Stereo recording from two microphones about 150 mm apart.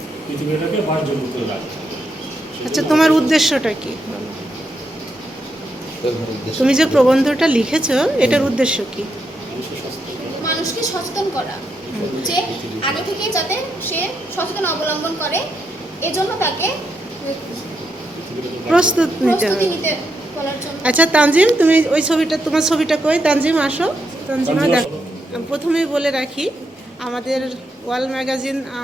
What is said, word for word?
পৃথিবীটাকে বাসযোগ্য করে রাখতে। আচ্ছা, তোমার উদ্দেশ্যটা কি? তুমি যে প্রবন্ধটা লিখেছো এটার উদ্দেশ্য কি? মানুষকে সচেতন করা, যে আগে থেকে যাতে সে সচেতন অবলম্বন করে, এজন্য তাকে প্রস্তুত নিতে বলার জন্য। আচ্ছা তানজিম, তুমি ওই ছবিটা, তোমার ছবিটা কই? তানজিম আসো। তানজিমা দেখো, প্রথমেই বলে রাখি আমাদের ওয়াল ম্যাগাজিন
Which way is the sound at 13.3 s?
15° left (ahead or behind).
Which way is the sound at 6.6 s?
5° right (ahead or behind).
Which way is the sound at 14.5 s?
15° left (ahead or behind).